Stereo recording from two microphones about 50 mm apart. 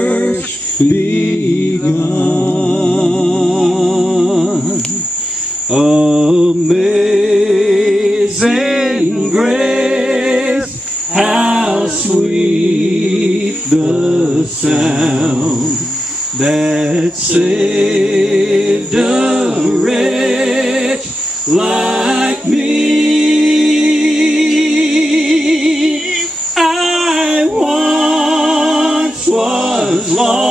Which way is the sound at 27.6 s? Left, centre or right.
Centre.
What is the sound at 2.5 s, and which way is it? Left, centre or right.
Music, left.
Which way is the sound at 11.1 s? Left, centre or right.
Centre.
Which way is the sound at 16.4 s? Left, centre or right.
Centre.